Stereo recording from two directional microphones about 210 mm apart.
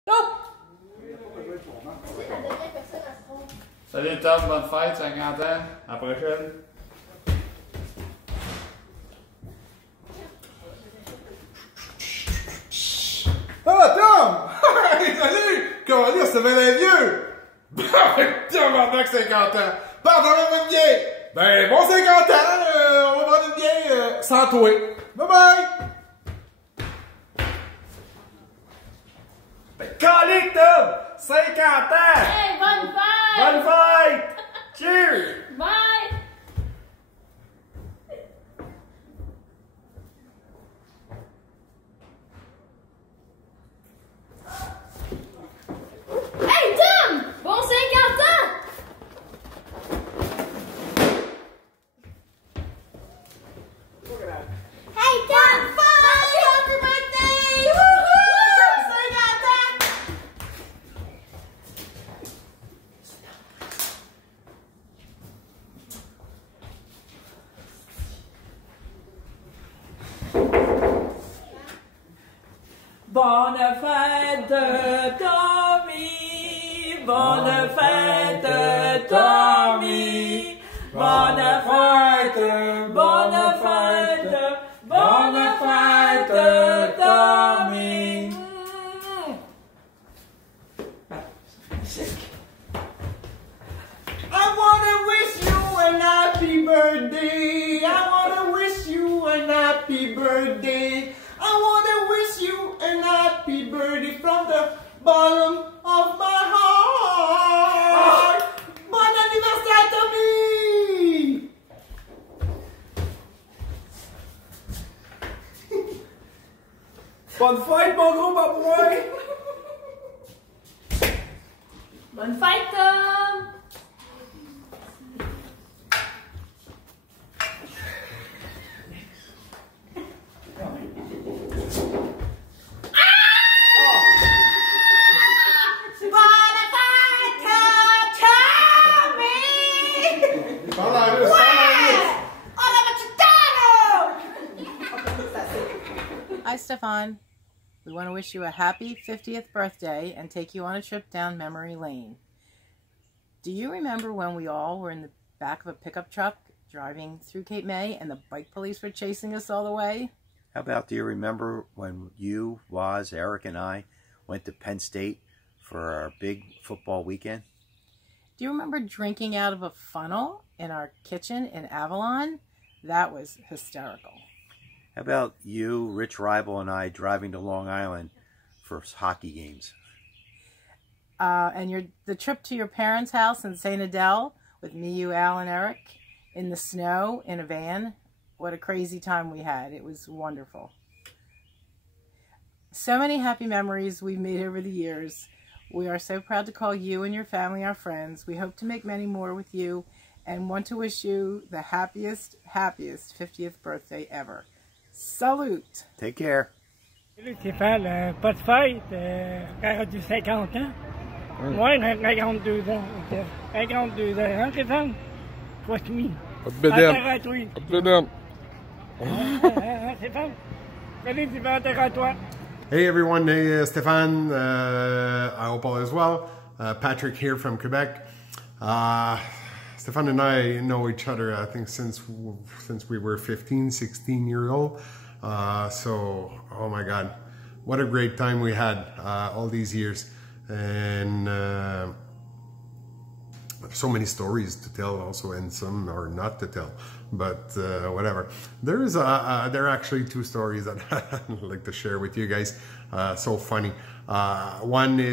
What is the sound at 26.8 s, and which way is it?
Slam, 50° left (ahead or behind).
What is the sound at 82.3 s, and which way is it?
Mantra, 10° right (ahead or behind).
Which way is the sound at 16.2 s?
15° right (ahead or behind).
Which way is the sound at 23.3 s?
15° right (ahead or behind).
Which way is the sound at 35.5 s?
10° right (ahead or behind).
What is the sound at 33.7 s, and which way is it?
A man's voice, 15° right (ahead or behind).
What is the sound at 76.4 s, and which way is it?
A capella, 10° right (ahead or behind).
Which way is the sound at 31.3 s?
15° right (ahead or behind).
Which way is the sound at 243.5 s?
Centre (ahead or behind).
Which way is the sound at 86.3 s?
10° right (ahead or behind).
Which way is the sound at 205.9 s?
5° left (ahead or behind).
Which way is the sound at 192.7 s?
10° right (ahead or behind).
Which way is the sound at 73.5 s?
10° right (ahead or behind).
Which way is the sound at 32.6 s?
10° right (ahead or behind).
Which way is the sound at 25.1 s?
10° right (ahead or behind).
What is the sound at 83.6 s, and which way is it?
Chant, 10° right (ahead or behind).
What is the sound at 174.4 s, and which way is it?
Speech, 5° left (ahead or behind).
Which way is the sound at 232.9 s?
Centre (ahead or behind).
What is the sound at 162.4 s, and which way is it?
Speech, 10° left (ahead or behind).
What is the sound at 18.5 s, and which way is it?
A man's voice, 10° right (ahead or behind).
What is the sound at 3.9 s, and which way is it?
A man's voice, 15° right (ahead or behind).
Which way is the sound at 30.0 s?
10° right (ahead or behind).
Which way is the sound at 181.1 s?
15° right (ahead or behind).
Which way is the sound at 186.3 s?
10° right (ahead or behind).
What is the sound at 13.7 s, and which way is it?
Chuckle, 10° right (ahead or behind).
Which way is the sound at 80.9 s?
10° right (ahead or behind).